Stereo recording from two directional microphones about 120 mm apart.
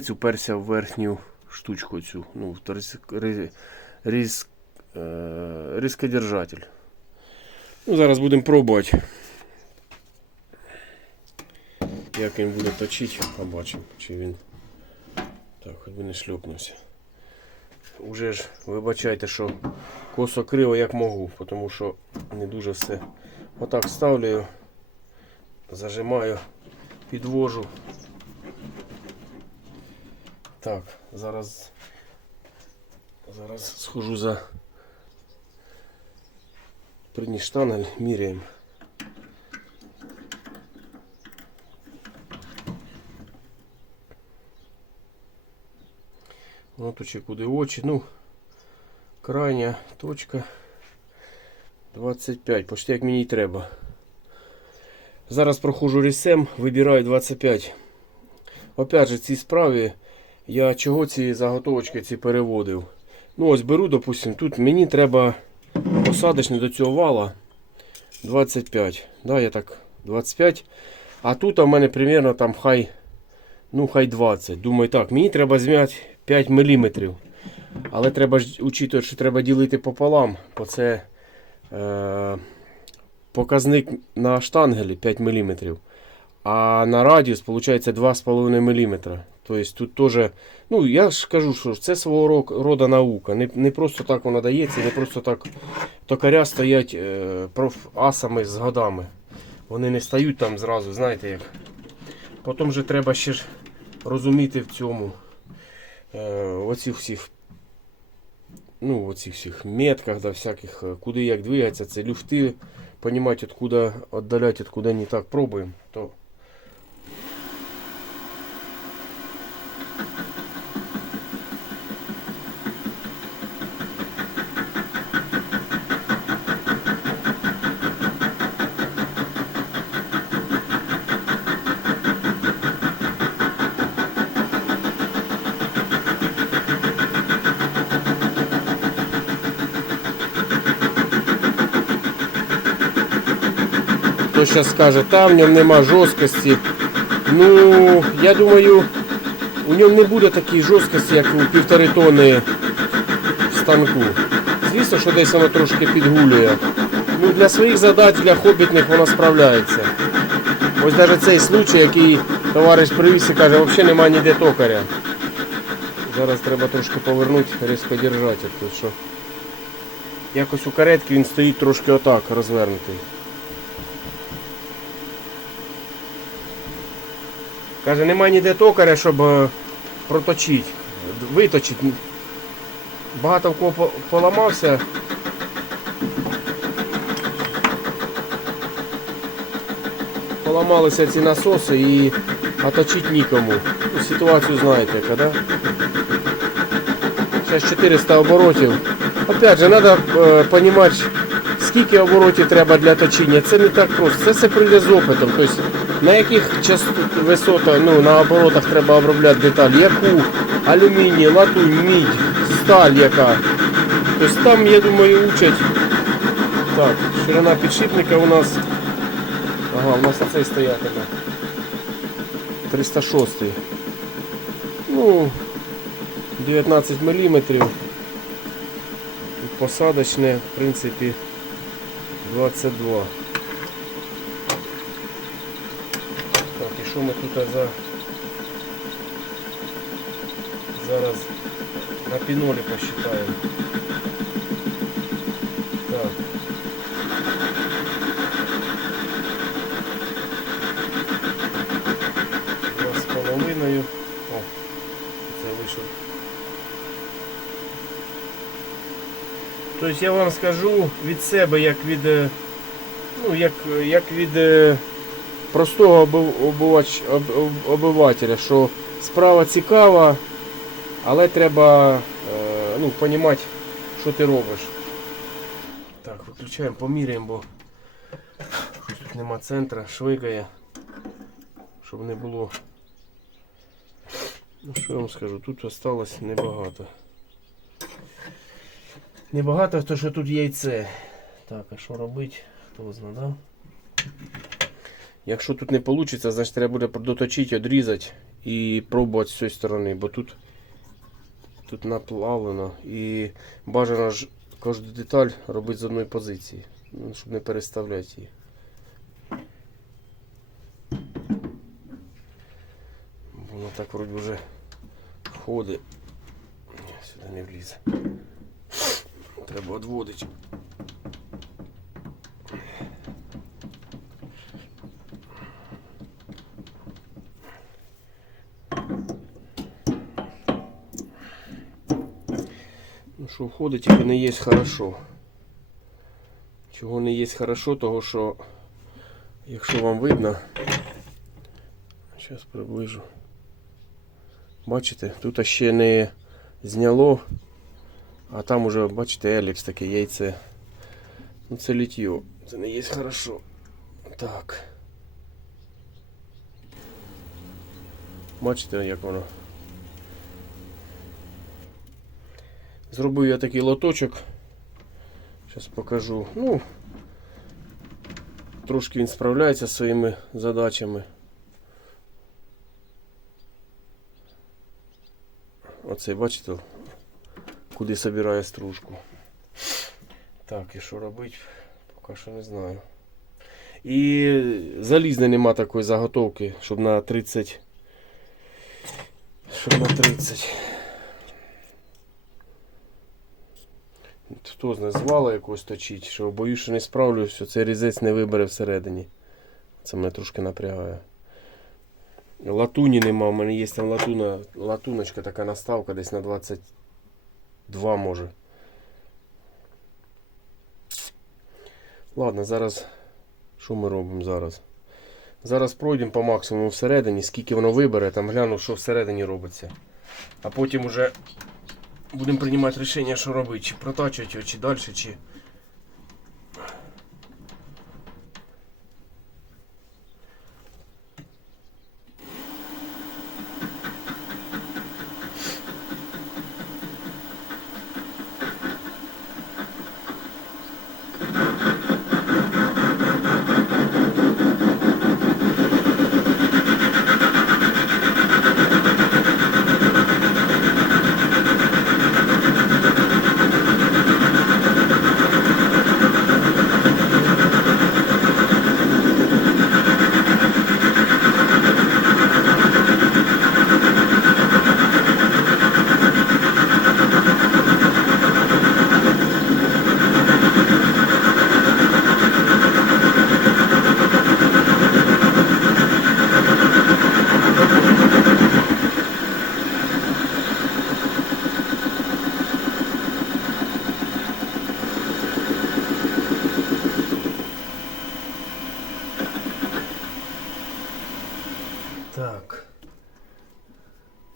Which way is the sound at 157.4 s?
40° right (ahead or behind).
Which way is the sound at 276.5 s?
30° right (ahead or behind).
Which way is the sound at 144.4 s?
40° right (ahead or behind).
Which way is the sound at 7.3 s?
60° right (ahead or behind).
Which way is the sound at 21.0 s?
10° right (ahead or behind).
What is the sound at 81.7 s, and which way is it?
Speech, 35° right (ahead or behind).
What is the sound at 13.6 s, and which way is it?
Speech, 60° right (ahead or behind).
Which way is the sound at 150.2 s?
40° right (ahead or behind).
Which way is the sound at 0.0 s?
20° right (ahead or behind).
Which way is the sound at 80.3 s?
15° right (ahead or behind).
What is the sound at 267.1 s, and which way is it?
Speech, 40° right (ahead or behind).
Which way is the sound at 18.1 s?
20° right (ahead or behind).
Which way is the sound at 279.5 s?
35° right (ahead or behind).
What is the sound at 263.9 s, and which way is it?
Speech, 10° right (ahead or behind).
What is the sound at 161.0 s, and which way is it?
Speech, 30° right (ahead or behind).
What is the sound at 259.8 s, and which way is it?
Speech, 15° right (ahead or behind).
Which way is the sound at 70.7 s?
50° right (ahead or behind).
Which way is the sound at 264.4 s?
30° right (ahead or behind).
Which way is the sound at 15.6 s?
50° right (ahead or behind).